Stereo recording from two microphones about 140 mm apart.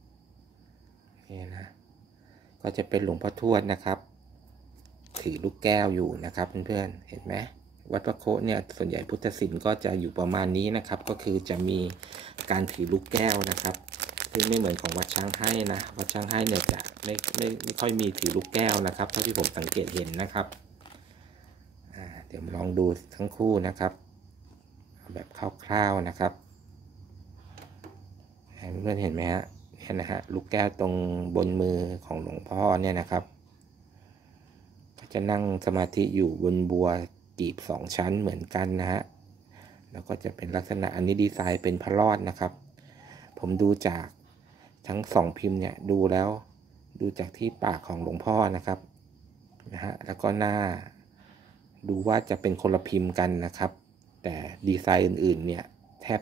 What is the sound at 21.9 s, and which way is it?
Speech, 35° right (ahead or behind).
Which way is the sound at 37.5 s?
25° right (ahead or behind).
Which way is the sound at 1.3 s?
30° right (ahead or behind).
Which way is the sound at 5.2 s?
30° right (ahead or behind).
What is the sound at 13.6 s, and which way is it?
Speech, 55° right (ahead or behind).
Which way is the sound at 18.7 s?
40° right (ahead or behind).